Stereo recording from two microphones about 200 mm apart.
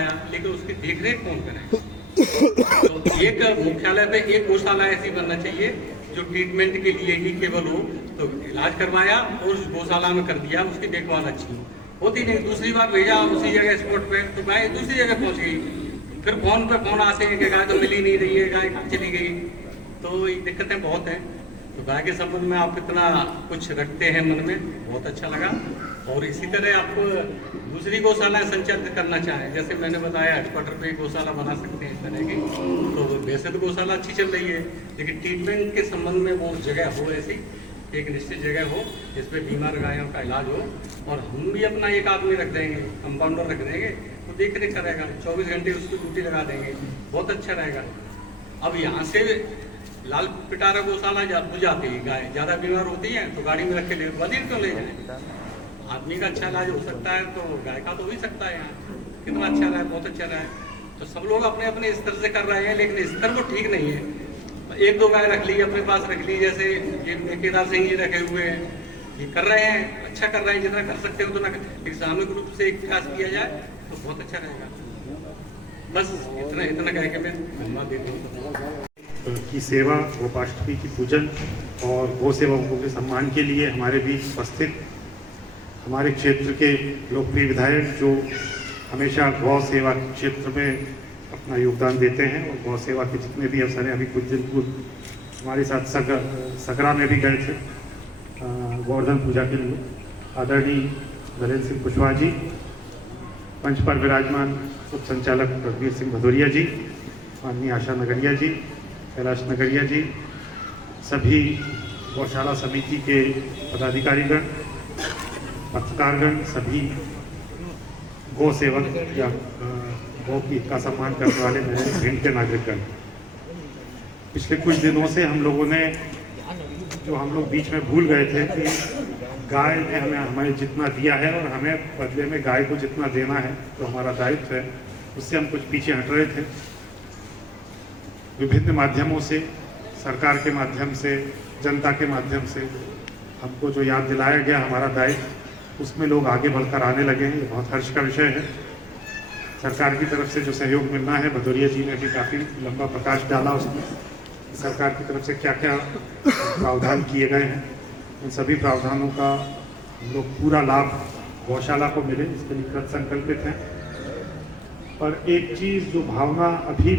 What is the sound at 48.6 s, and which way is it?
A man's voice, 60° left (ahead or behind).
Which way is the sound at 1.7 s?
45° left (ahead or behind).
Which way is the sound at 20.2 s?
60° left (ahead or behind).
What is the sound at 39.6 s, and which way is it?
A man's voice, 60° left (ahead or behind).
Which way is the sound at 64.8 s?
60° left (ahead or behind).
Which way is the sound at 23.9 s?
60° left (ahead or behind).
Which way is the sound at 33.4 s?
60° left (ahead or behind).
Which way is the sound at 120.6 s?
10° right (ahead or behind).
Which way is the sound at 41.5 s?
60° left (ahead or behind).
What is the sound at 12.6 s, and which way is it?
A man's voice, 60° left (ahead or behind).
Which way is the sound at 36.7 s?
60° left (ahead or behind).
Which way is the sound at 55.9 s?
60° left (ahead or behind).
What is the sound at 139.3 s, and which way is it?
A man's voice, 15° right (ahead or behind).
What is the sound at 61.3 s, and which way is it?
A man's voice, 60° left (ahead or behind).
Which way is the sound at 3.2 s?
60° left (ahead or behind).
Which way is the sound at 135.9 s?
15° right (ahead or behind).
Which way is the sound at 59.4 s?
60° left (ahead or behind).